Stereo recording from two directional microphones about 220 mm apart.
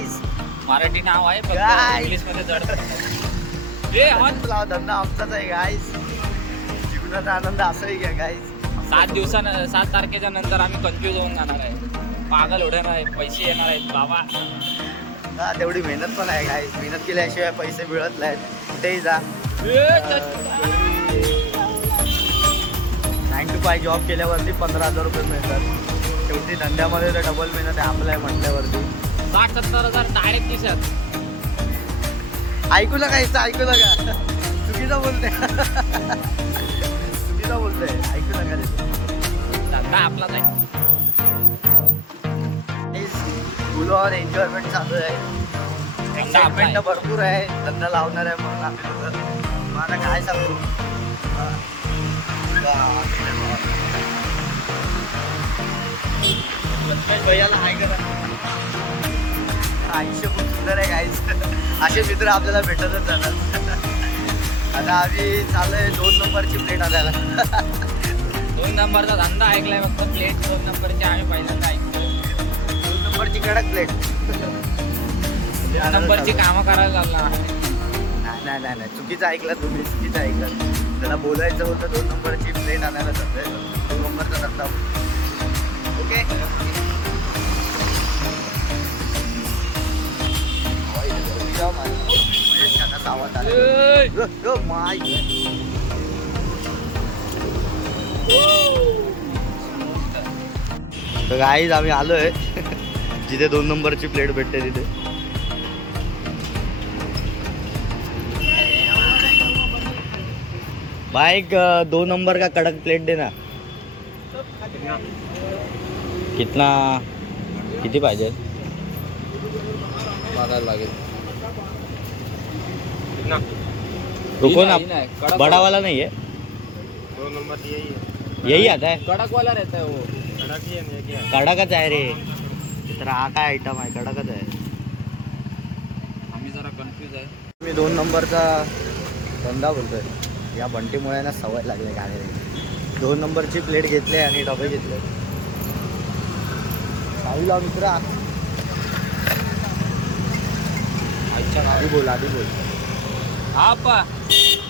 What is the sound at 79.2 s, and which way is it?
Speech, 5° right (ahead or behind).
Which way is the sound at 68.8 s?
40° right (ahead or behind).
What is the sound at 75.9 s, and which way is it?
Music, 40° right (ahead or behind).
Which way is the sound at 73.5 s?
5° right (ahead or behind).